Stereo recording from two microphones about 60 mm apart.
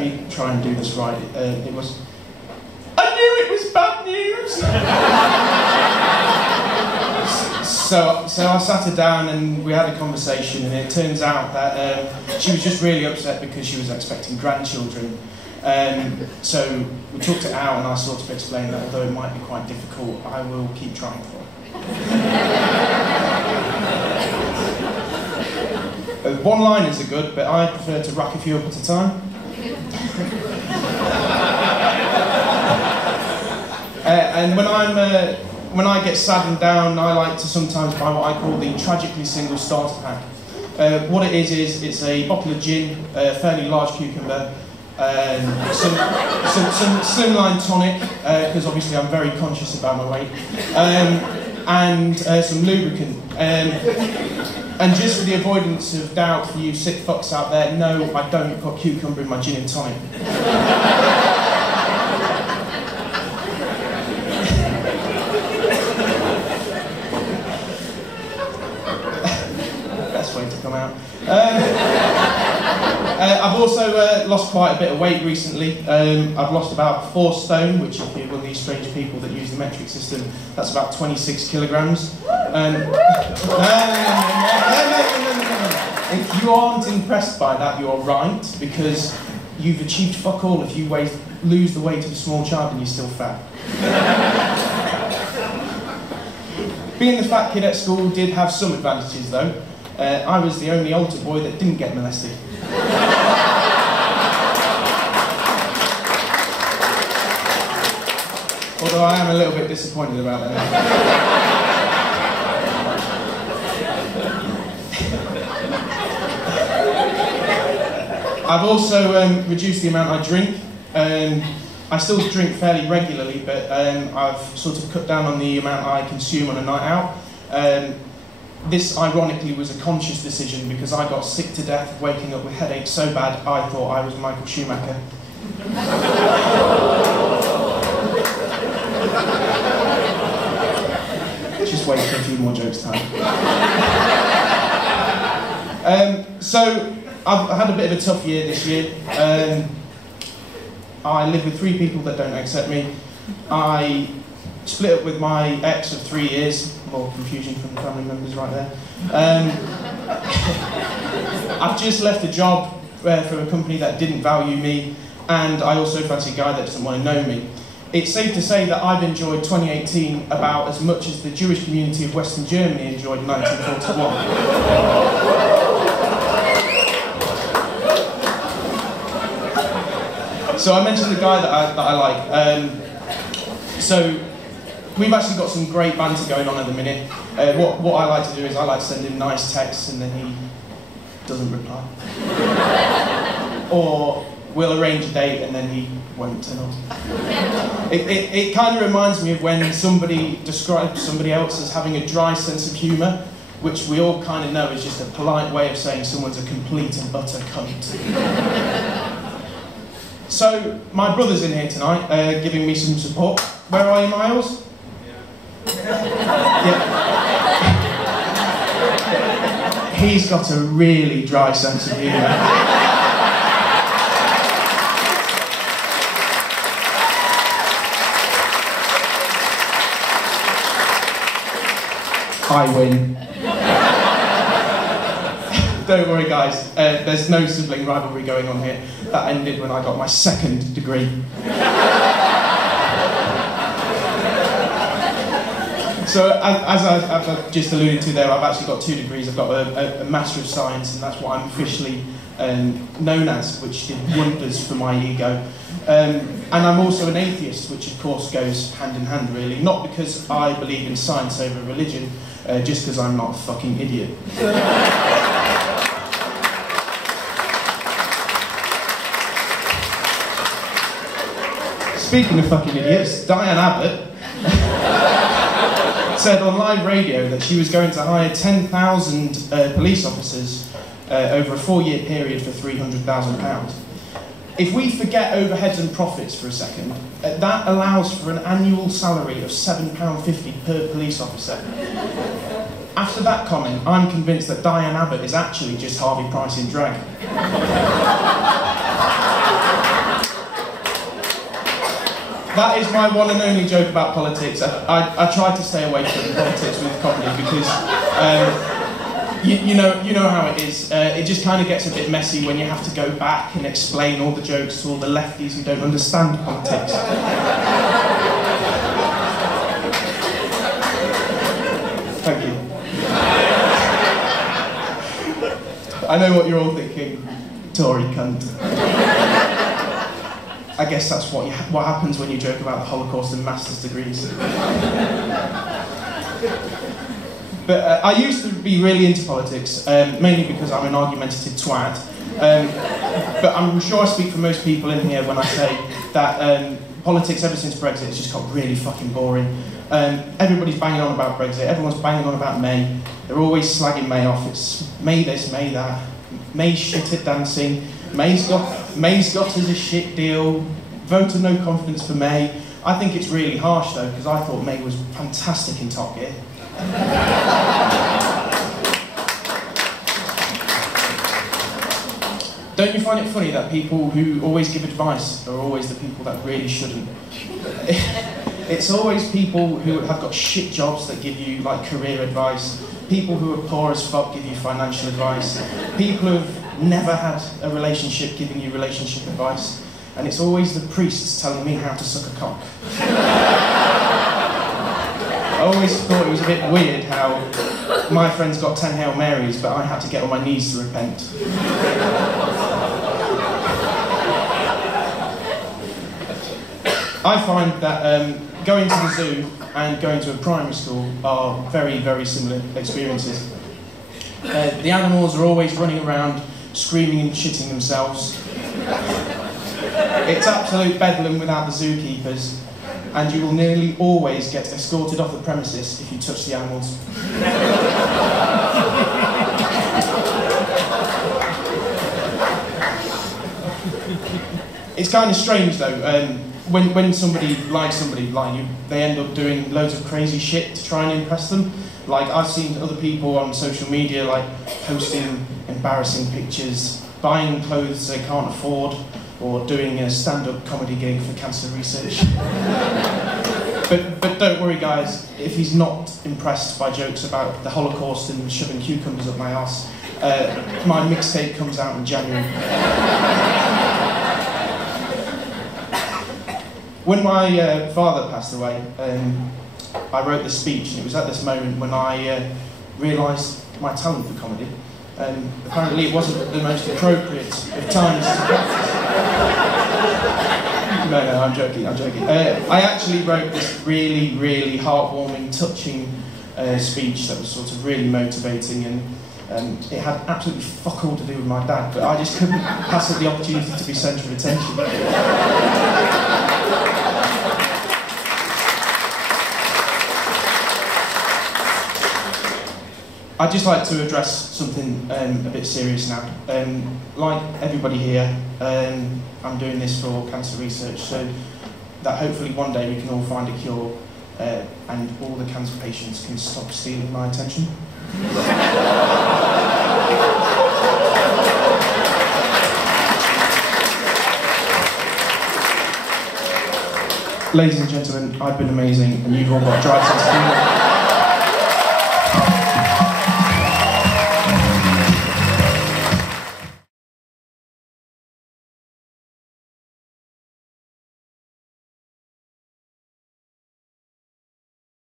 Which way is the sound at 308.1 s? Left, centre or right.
Centre.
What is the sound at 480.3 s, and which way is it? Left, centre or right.
Speech, centre.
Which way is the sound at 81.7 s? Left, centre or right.
Centre.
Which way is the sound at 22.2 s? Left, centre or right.
Centre.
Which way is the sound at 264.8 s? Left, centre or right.
Centre.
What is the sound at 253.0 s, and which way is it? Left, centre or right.
Speech, centre.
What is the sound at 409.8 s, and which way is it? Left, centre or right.
A man's voice, centre.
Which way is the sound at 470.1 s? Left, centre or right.
Centre.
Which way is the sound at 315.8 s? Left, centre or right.
Centre.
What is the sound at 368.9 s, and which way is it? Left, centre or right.
Clapping, centre.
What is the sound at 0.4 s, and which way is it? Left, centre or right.
A man's voice, centre.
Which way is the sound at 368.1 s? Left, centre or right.
Left.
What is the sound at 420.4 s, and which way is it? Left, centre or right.
Speech, centre.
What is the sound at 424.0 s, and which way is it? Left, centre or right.
A man's voice, centre.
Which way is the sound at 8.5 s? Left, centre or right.
Centre.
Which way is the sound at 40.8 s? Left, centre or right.
Centre.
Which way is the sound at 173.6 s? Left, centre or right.
Centre.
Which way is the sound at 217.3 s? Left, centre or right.
Centre.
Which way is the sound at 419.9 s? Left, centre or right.
Centre.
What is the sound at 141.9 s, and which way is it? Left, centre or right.
A man's voice, centre.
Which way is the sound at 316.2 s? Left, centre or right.
Centre.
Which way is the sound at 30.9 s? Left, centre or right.
Centre.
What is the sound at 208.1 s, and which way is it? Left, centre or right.
A man's voice, centre.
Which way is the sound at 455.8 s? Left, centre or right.
Centre.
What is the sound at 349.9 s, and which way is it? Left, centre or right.
A man's voice, centre.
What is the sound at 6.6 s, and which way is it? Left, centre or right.
Snicker, centre.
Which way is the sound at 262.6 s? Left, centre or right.
Centre.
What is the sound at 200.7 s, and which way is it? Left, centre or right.
A man's voice, centre.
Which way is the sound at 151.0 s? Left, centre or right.
Centre.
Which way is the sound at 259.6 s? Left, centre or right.
Centre.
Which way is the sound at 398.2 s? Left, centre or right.
Centre.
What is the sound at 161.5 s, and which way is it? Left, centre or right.
A man's voice, centre.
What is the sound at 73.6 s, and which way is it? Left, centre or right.
A man's voice, centre.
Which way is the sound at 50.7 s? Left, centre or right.
Centre.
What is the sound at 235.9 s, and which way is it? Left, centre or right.
A man's voice, centre.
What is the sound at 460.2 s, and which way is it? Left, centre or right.
A man's voice, centre.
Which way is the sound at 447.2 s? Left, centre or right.
Centre.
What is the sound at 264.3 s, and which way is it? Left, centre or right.
Speech, centre.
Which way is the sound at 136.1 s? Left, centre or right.
Centre.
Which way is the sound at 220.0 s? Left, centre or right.
Centre.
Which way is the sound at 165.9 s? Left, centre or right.
Centre.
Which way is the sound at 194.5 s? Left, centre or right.
Centre.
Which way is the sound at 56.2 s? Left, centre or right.
Centre.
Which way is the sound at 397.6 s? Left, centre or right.
Centre.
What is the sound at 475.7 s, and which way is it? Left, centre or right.
A man's voice, centre.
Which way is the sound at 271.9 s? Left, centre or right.
Centre.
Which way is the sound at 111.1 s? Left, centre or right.
Centre.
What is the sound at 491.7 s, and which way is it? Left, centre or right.
A man's voice, centre.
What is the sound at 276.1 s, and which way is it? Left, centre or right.
Speech, centre.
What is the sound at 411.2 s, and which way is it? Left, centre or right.
A man's voice, centre.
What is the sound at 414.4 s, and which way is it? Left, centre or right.
A man's voice, centre.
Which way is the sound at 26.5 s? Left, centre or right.
Centre.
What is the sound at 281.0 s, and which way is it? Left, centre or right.
Speech, centre.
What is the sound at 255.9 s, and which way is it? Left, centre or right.
A man's voice, centre.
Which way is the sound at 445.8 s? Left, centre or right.
Centre.